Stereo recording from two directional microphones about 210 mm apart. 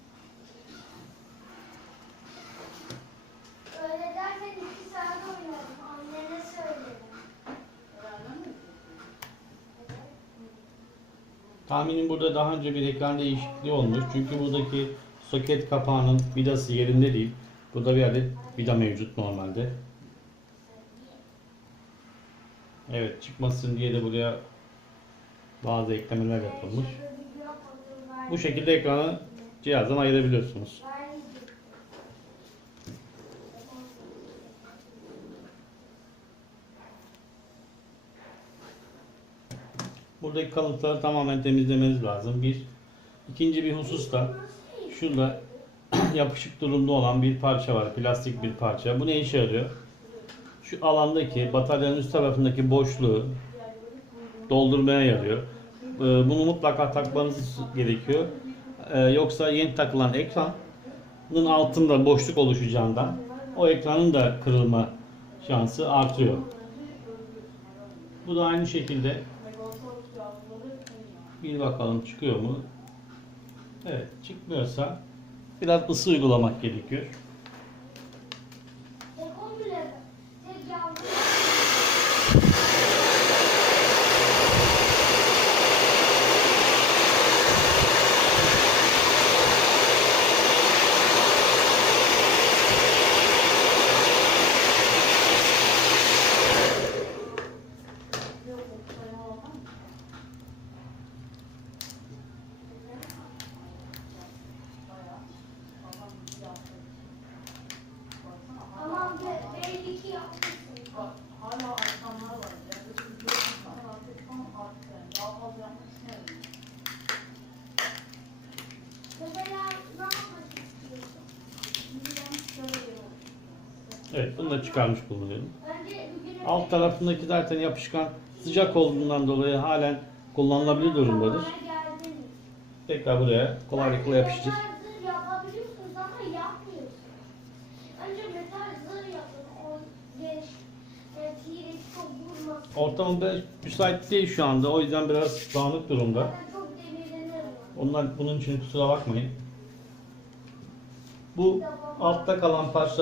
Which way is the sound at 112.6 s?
25° left (ahead or behind).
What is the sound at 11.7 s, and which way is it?
A man's voice, 20° left (ahead or behind).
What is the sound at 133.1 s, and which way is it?
Speech, 15° left (ahead or behind).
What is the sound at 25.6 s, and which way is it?
Speech, 15° left (ahead or behind).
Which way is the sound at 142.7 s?
20° left (ahead or behind).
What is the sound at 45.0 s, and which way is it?
A man's voice, 20° left (ahead or behind).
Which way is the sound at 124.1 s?
15° left (ahead or behind).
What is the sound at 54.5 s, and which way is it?
A man's voice, 15° left (ahead or behind).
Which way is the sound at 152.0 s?
20° left (ahead or behind).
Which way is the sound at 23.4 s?
20° left (ahead or behind).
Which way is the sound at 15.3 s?
20° left (ahead or behind).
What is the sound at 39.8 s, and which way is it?
Speech, 15° left (ahead or behind).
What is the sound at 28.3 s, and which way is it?
Speech, 15° left (ahead or behind).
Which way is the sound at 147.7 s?
15° left (ahead or behind).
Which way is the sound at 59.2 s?
15° left (ahead or behind).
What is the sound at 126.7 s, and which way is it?
A man's voice, 15° left (ahead or behind).